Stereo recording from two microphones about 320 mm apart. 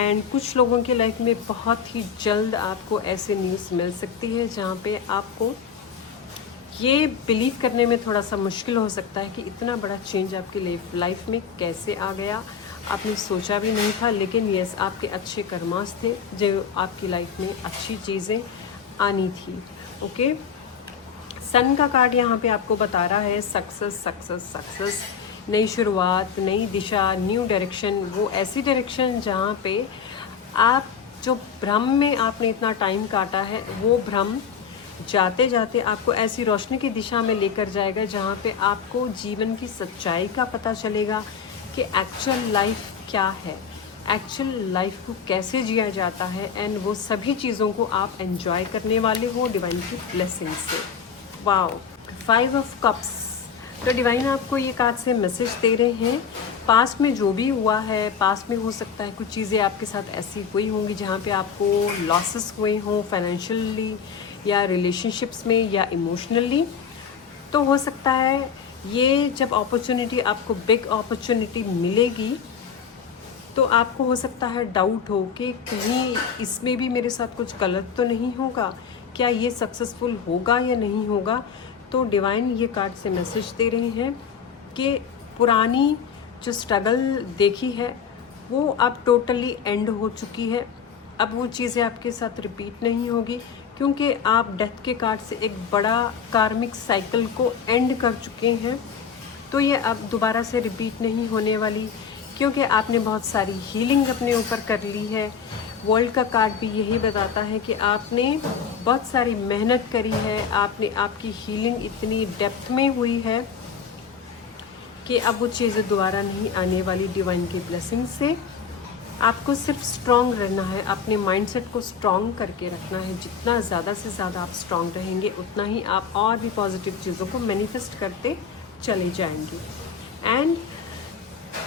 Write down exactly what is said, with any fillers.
And कुछ लोगों के लाइफ में बहुत ही जल्द आपको ऐसे न्यूज़ मिल सकती है जहाँ पे आपको ये बिलीव करने में थोड़ा सा मुश्किल हो सकता है कि इतना बड़ा चेंज आपकी लाइफ में कैसे आ गया, आपने सोचा भी नहीं था। लेकिन यस, आपके अच्छे कर्मास थे जो आपकी लाइफ में अच्छी चीज़ें आनी थी। ओके, सन का कार्ड यहाँ पे आपको बता रहा है सक्सेस सक्सेस सक्सेस, नई शुरुआत, नई दिशा, न्यू डायरेक्शन। वो ऐसी डायरेक्शन जहाँ पे आप जो भ्रम में आपने इतना टाइम काटा है, वो भ्रम जाते जाते आपको ऐसी रोशनी की दिशा में लेकर जाएगा जहाँ पे आपको जीवन की सच्चाई का पता चलेगा कि एक्चुअल लाइफ क्या है, एक्चुअल लाइफ को कैसे जिया जाता है। एंड वो सभी चीज़ों को आप एंजॉय करने वाले हो डिवाइन की ब्लेसिंग से। Wow, five of cups. तो डिवाइन आपको ये कार्ड से मैसेज दे रहे हैं, पास्ट में जो भी हुआ है, पास्ट में हो सकता है कुछ चीज़ें आपके साथ ऐसी हुई होंगी जहाँ पे आपको लॉसेस हुए हों फाइनेंशियली या रिलेशनशिप्स में या इमोशनली। तो हो सकता है ये जब अपॉर्चुनिटी आपको बिग अपॉर्चुनिटी मिलेगी तो आपको हो सकता है डाउट हो कि कहीं इसमें भी मेरे साथ कुछ गलत तो नहीं होगा, क्या ये सक्सेसफुल होगा या नहीं होगा। तो डिवाइन ये कार्ड से मैसेज दे रहे हैं कि पुरानी जो स्ट्रगल देखी है वो अब टोटली एंड हो चुकी है। अब वो चीज़ें आपके साथ रिपीट नहीं होगी क्योंकि आप डेथ के कार्ड से एक बड़ा कार्मिक साइकिल को एंड कर चुके हैं। तो ये अब दोबारा से रिपीट नहीं होने वाली क्योंकि आपने बहुत सारी हीलिंग अपने ऊपर कर ली है। वर्ल्ड का कार्ड भी यही बताता है कि आपने बहुत सारी मेहनत करी है, आपने आपकी हीलिंग इतनी डेप्थ में हुई है कि अब वो चीज़ें दोबारा नहीं आने वाली डिवाइन की ब्लेसिंग से। आपको सिर्फ स्ट्रॉन्ग रहना है, अपने माइंडसेट को स्ट्रॉन्ग करके रखना है। जितना ज़्यादा से ज़्यादा आप स्ट्रॉन्ग रहेंगे उतना ही आप और भी पॉजिटिव चीज़ों को मैनिफेस्ट करते चले जाएंगे। एंड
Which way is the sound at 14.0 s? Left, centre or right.
Centre.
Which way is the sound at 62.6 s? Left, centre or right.
Centre.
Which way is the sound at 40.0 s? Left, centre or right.
Centre.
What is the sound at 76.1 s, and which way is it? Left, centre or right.
Speech, centre.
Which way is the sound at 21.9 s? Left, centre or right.
Centre.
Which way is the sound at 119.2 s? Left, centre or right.
Centre.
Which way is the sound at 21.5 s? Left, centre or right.
Centre.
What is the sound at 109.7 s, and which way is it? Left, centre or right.
A woman's voice, centre.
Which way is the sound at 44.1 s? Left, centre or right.
Centre.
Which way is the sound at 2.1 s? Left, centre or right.
Centre.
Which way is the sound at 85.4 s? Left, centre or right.
Centre.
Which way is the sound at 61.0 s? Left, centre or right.
Centre.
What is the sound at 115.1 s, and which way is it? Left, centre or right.
A woman's voice, centre.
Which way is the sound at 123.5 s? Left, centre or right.
Centre.